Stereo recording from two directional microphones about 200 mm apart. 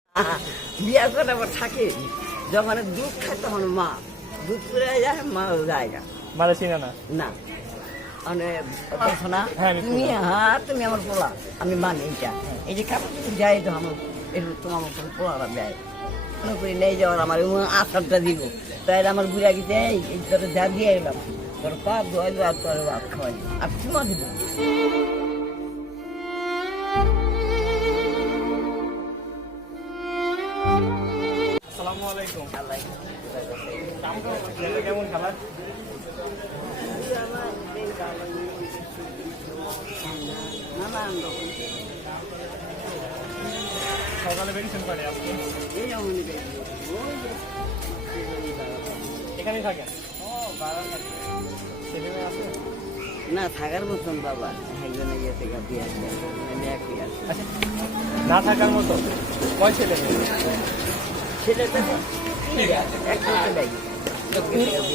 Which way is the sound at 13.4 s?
Centre (ahead or behind).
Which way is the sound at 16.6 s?
Centre (ahead or behind).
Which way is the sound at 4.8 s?
Centre (ahead or behind).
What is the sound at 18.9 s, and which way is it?
Speech, 5° right (ahead or behind).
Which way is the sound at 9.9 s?
Centre (ahead or behind).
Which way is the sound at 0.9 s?
5° left (ahead or behind).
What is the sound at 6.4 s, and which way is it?
Speech, 15° right (ahead or behind).